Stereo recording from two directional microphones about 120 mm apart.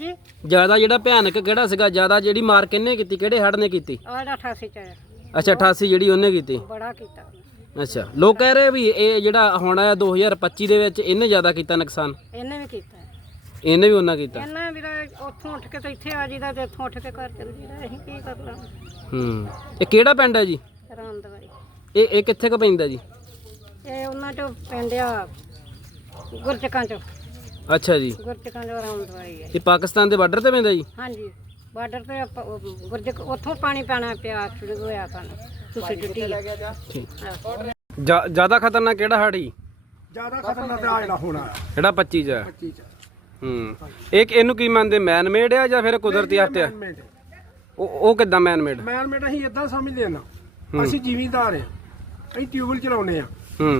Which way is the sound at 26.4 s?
10° left (ahead or behind).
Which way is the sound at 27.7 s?
40° left (ahead or behind).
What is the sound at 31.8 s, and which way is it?
Speech, 15° left (ahead or behind).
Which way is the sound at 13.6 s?
45° left (ahead or behind).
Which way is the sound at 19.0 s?
45° left (ahead or behind).